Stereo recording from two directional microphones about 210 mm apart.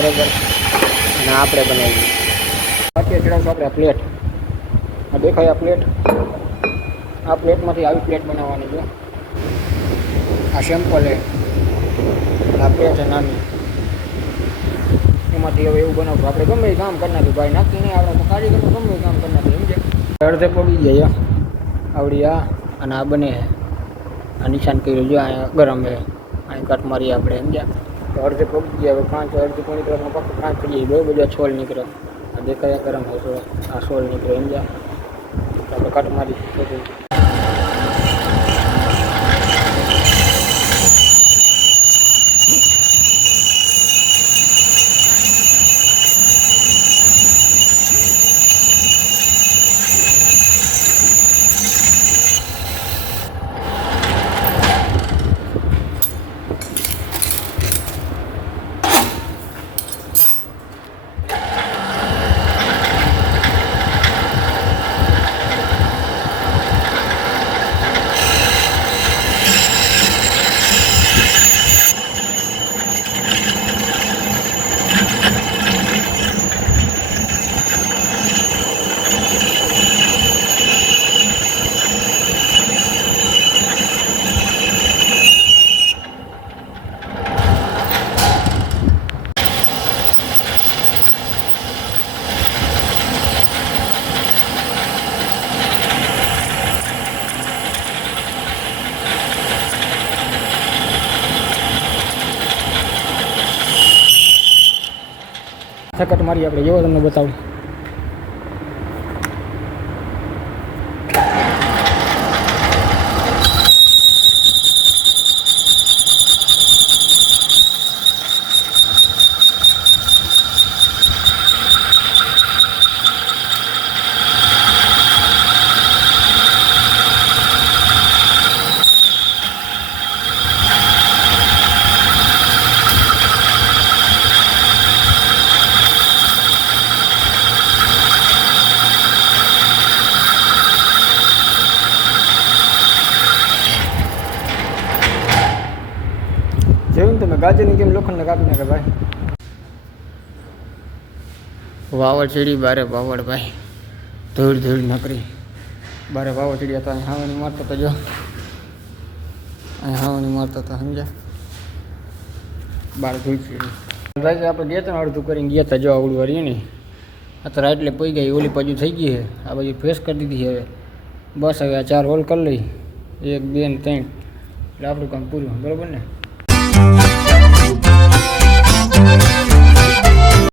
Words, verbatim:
બરાબર. અને આપણે બનાવીએ બાકી ચડાવશું આપણે આ પ્લેટ. આ દેખાય આ પ્લેટ. આ પ્લેટમાંથી આવી પ્લેટ બનાવવાની છે. આ સેમ્પલ છે. આ પ્લેટ છે નાની. એમાંથી હવે એવું બનાવશું આપણે. ગમે એ કામ કરી નાખ્યું ભાઈ, નાખી નહીં આપણે કારીગર ગમે એ કામ કરી નાખ્યું. સમજે અડધે પડી જાય આવડી. આ અને આ બને આ નિશાન કર્યું જો અહીંયા ગરમ છે. અહીં કટ મારીએ આપણે સમજ્યા. તો અડધે પડી ગયા. હવે પાંચ અડધી પોણી કલાકમાં પાછું પાંચ પડી જાય. બહુ બધા છોલ નીકળે. આ દેખાય ગરમ હોય તો આ છોલ નીકળે સમજ્યા. તો આપણે કટ મારી બધું કટ મારી આપણે જેવો તમને બતાવું. જોયું તમે ગાજરની કેમ લોખંડને કાપી નાખે ભાઈ. વાવડ ચડી બારે વાવડ ભાઈ. ધૂળ ધૂળ નકરી બારે વાવડ ચડ્યા હતા. અહીં હાવાની મારતા હતા. જો અહીં હાવાની મારતા હતા સમજ્યા. બાર ધૂળ ચડી ભાઈ. આપણે બે ત્રણ અડધું કરીને ગયા હતા. જો આવડું વાળી ને અત્યારે એટલે પડી ગઈ. ઓલી બાજુ થઈ ગઈ છે. આ બાજુ ફેસ કરી દીધી હવે. બસ હવે આ ચાર હોલ કરી લઈ. એક બે ને ત્રણ એટલે આપણું કામ પૂરું. બરાબર ને.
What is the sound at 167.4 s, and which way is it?
Speech, 5° left (ahead or behind).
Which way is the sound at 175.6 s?
Centre (ahead or behind).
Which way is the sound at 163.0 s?
5° left (ahead or behind).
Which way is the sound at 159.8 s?
20° right (ahead or behind).